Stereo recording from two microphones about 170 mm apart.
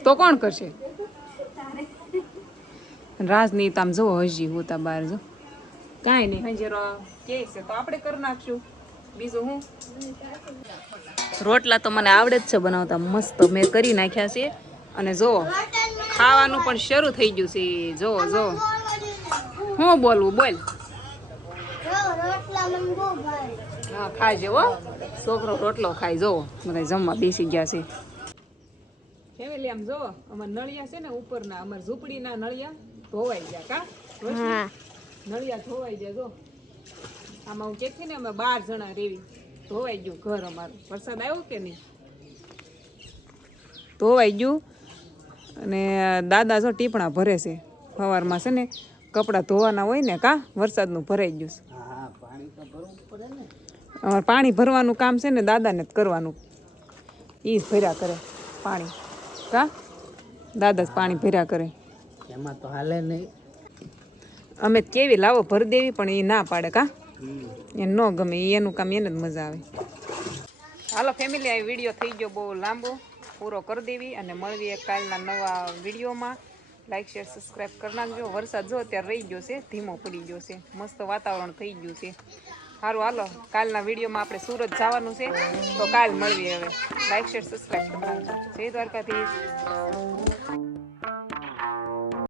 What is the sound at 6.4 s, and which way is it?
A child's voice, centre (ahead or behind).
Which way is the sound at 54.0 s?
5° right (ahead or behind).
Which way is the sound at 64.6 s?
15° left (ahead or behind).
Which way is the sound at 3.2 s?
5° right (ahead or behind).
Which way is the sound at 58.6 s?
10° right (ahead or behind).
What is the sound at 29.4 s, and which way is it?
A woman's voice, 20° right (ahead or behind).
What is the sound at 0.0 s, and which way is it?
A woman's voice, 5° right (ahead or behind).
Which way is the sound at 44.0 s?
Centre (ahead or behind).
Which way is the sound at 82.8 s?
5° left (ahead or behind).